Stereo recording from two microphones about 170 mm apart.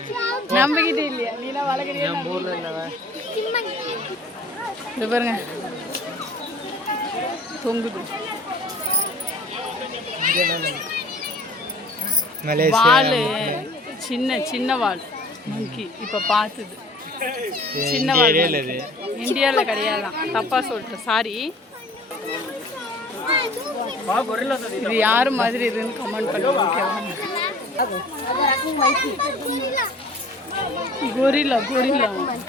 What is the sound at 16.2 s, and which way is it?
Speech, centre (ahead or behind).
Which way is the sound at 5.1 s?
15° right (ahead or behind).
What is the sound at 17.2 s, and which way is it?
Speech, 60° right (ahead or behind).